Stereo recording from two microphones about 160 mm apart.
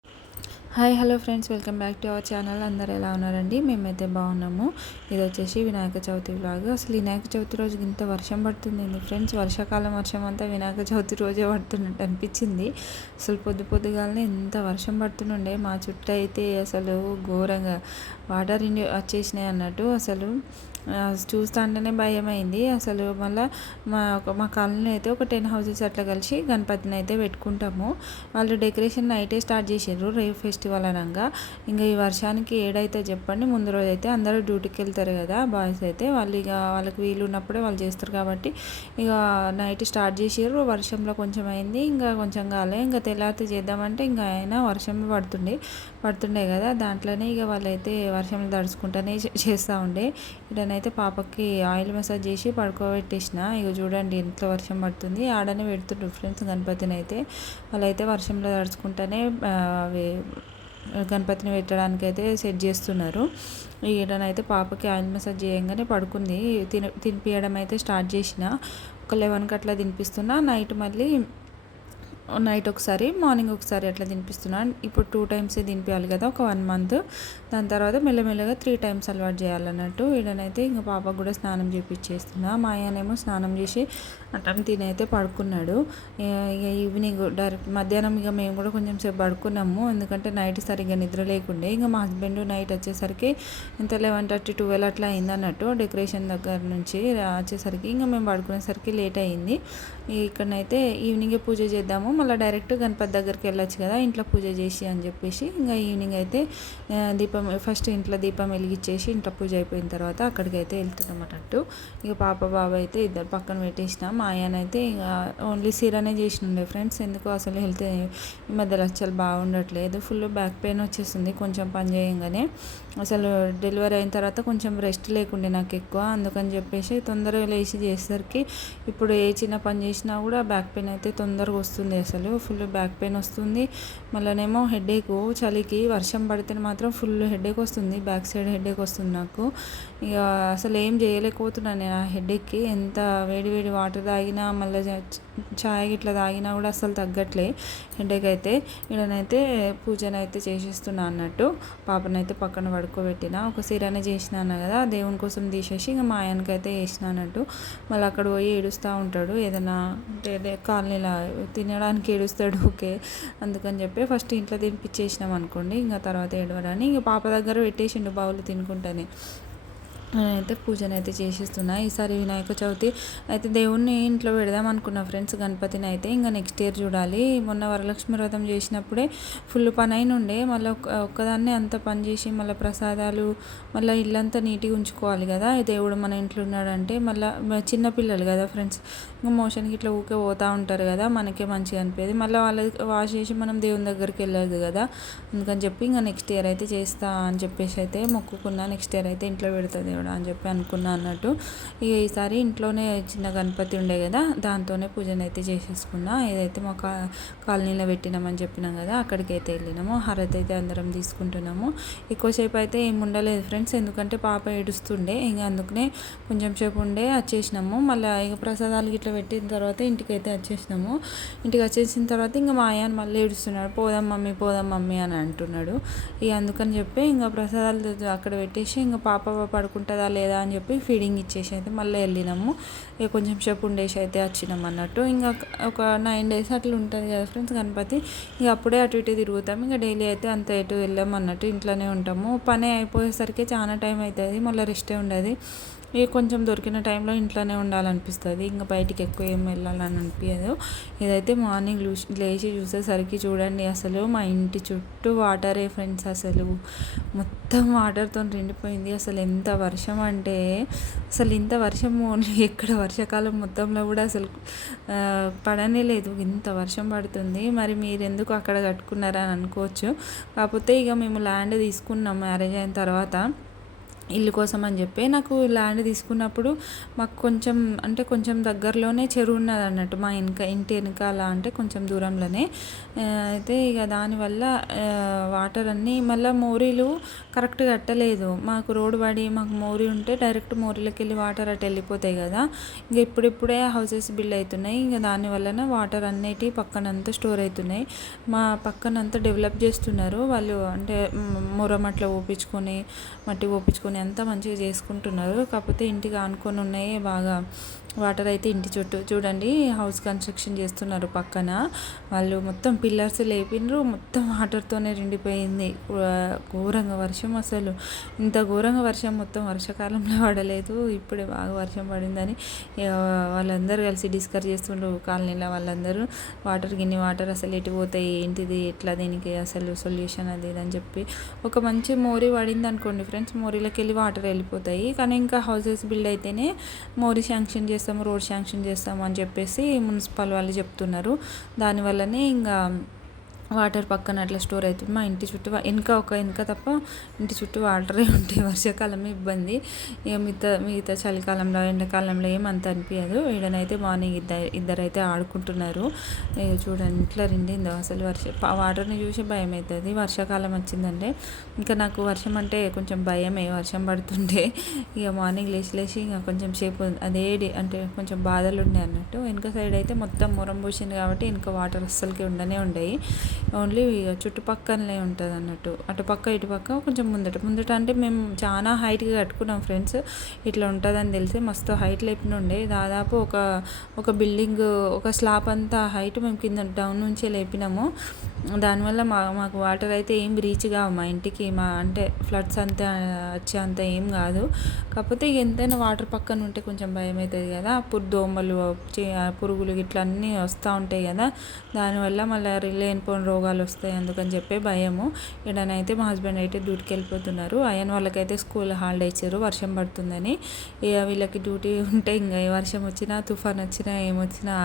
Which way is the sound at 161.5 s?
40° left (ahead or behind).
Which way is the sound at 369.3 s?
35° left (ahead or behind).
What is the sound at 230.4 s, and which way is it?
A woman's voice, 35° left (ahead or behind).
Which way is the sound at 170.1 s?
40° left (ahead or behind).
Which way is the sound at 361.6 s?
35° left (ahead or behind).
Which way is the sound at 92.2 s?
45° left (ahead or behind).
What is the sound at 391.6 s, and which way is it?
A woman's voice, 35° left (ahead or behind).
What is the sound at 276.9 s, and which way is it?
A woman's voice, 35° left (ahead or behind).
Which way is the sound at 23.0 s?
45° left (ahead or behind).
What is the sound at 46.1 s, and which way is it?
A woman's voice, 45° left (ahead or behind).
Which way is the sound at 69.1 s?
45° left (ahead or behind).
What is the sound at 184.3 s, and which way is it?
A woman's voice, 35° left (ahead or behind).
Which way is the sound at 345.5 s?
35° left (ahead or behind).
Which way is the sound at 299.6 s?
35° left (ahead or behind).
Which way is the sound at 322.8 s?
35° left (ahead or behind).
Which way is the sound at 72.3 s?
45° left (ahead or behind).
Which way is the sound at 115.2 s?
40° left (ahead or behind).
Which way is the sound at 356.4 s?
40° left (ahead or behind).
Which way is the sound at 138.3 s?
40° left (ahead or behind).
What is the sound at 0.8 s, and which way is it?
A woman's voice, 45° left (ahead or behind).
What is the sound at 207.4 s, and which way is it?
A woman's voice, 35° left (ahead or behind).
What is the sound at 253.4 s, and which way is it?
A woman's voice, 40° left (ahead or behind).